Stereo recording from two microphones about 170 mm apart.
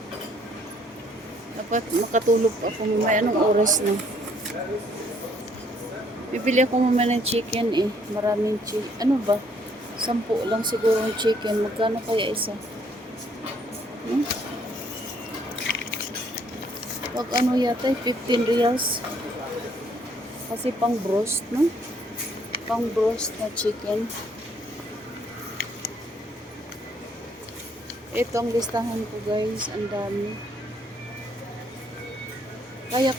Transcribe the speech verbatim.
Dapat makatulog ako mamaya. Anong oras na? Bibili ako mamaya ng chicken eh. Maraming chicken. Ano ba? Sampu lang siguro yung chicken. Magkano kaya isa? Hmm? Pag ano yata, fifteen reals. Kasi pang broast, no? Pang broast na chicken. Ito ang listahan ko guys. Ang dami. Kaya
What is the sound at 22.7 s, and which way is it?
Speech, 5° left (ahead or behind).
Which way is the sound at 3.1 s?
50° right (ahead or behind).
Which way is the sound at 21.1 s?
15° right (ahead or behind).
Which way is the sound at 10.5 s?
25° right (ahead or behind).